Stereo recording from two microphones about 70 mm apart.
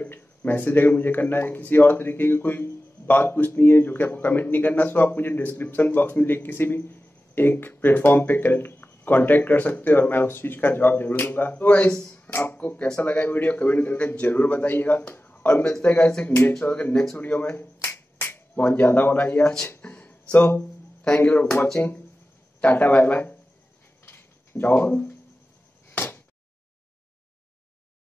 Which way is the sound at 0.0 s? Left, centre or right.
Left.